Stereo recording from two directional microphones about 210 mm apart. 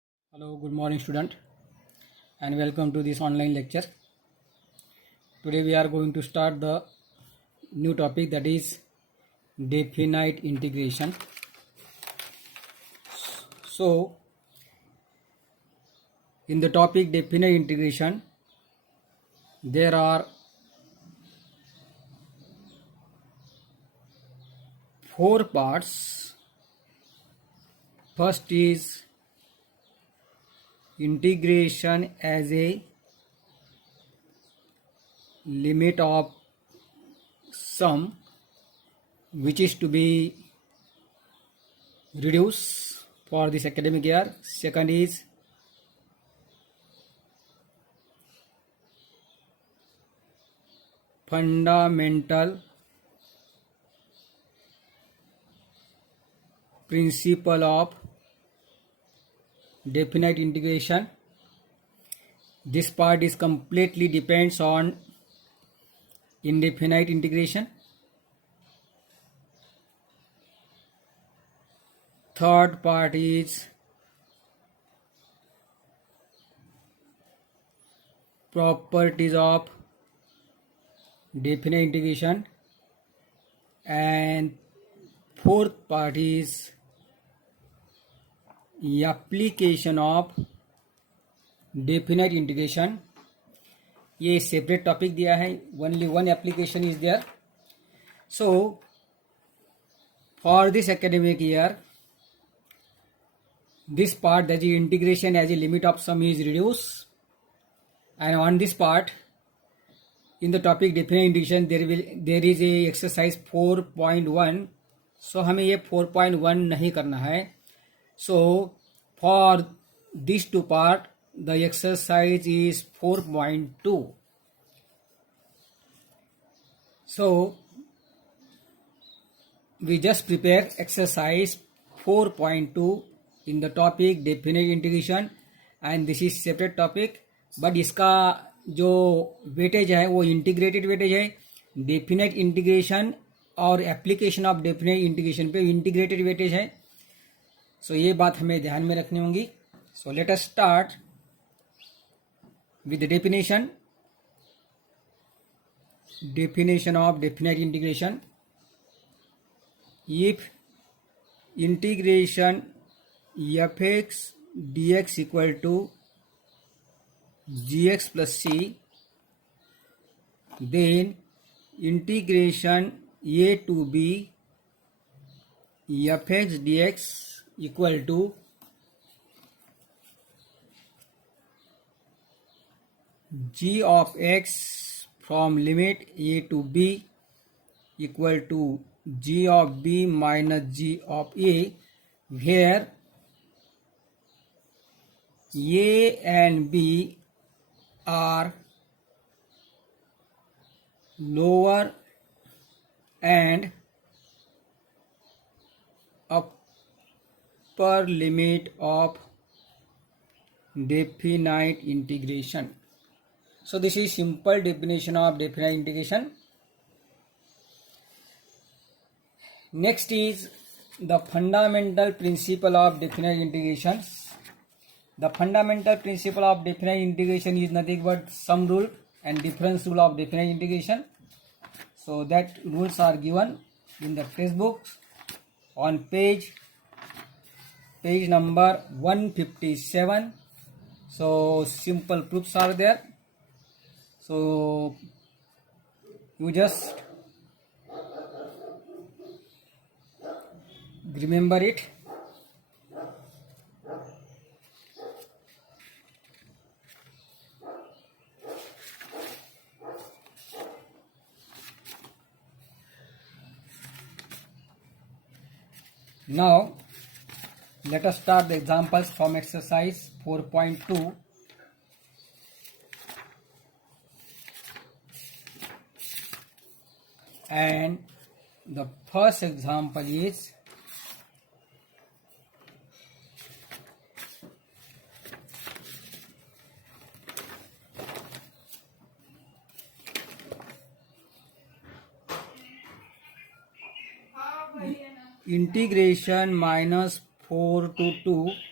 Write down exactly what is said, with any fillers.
Hello, good morning student, and welcome to this online lecture. Today we are going to start the new topic, that is definite integration. So in the topic definite integration, there are four parts. First is integration as a limit of sum which is to be reduced for this academic year. Second is fundamental principle of definite integration. This part is completely depends on indefinite integration. Third part is properties of definite integration, and fourth part is application of definite integration. ये separate topic दिया है, only one application is there. So for this academic year, this part, that is integration as a limit of sum, is reduced, and on this part in the topic definite integration there will there is a exercise four point one. So हमें ये four point one नहीं करना है. So for these two part, the exercise is four point two. So we just prepare exercise four point two in the topic definite integration, and this is separate topic, but इसका जो weightage है वो integrated weightage है. Definite integration और application of definite integration पे integrated weightage है. सो so, ये बात हमें ध्यान में रखनी होगी. So let us start with the definition. Definition of definite integration. If integration F x D x equal to ji x plus C, then integration A to be F x D x equal to g of x from limit a to b equal to g of b minus g of a, where a and b are lower and upper limit of definite integration. So this is simple definition of definite integration. Next is the fundamental principle of definite integration. The fundamental principle of definite integration is nothing but sum rule and difference rule of definite integration. So that rules are given in the textbooks on page page number one fifty-seven. So simple proofs are there. So you just remember it. Now let us start the examples from exercise four point two. And the first example is integration minus four to two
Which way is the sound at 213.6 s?
25° right (ahead or behind).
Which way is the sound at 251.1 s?
35° right (ahead or behind).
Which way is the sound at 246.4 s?
35° right (ahead or behind).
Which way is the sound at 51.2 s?
40° right (ahead or behind).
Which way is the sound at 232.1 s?
40° right (ahead or behind).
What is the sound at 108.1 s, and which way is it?
A man's voice, 30° right (ahead or behind).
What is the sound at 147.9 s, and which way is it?
Speech, 35° right (ahead or behind).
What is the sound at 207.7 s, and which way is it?
Speech, 40° right (ahead or behind).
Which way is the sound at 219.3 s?
20° right (ahead or behind).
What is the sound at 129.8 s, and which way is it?
Speech, 35° right (ahead or behind).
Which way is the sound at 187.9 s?
40° right (ahead or behind).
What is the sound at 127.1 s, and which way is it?
Speech, 35° right (ahead or behind).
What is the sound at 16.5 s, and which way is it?
Speech, 40° right (ahead or behind).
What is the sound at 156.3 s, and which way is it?
Speech, 45° right (ahead or behind).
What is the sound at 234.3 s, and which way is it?
Speech, 35° right (ahead or behind).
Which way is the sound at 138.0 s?
35° right (ahead or behind).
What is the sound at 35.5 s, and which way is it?
Speech, 40° right (ahead or behind).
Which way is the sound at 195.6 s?
40° right (ahead or behind).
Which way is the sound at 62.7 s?
35° right (ahead or behind).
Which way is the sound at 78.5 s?
40° right (ahead or behind).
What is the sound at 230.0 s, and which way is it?
Speech, 35° right (ahead or behind).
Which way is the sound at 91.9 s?
25° right (ahead or behind).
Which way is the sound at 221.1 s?
30° right (ahead or behind).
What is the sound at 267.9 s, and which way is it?
Speech, 35° right (ahead or behind).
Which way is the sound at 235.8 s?
35° right (ahead or behind).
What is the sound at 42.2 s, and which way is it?
Speech, 35° right (ahead or behind).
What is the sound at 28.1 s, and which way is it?
Speech, 40° right (ahead or behind).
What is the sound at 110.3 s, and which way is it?
A man's voice, 35° right (ahead or behind).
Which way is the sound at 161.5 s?
40° right (ahead or behind).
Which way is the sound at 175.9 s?
40° right (ahead or behind).